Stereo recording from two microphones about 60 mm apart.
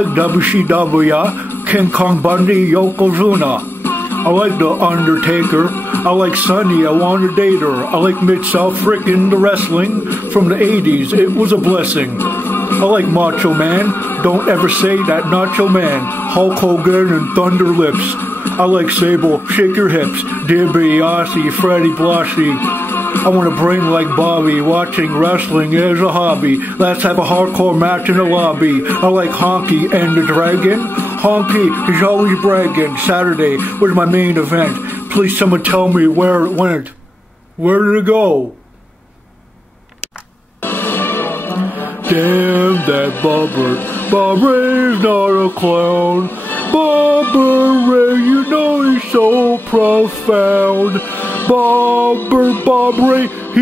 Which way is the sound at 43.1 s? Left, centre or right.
Left.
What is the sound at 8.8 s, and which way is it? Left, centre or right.
Music, right.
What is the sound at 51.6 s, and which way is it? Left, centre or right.
Speech, left.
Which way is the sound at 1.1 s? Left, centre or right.
Right.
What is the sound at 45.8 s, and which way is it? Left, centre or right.
Speech, left.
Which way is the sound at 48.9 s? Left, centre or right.
Right.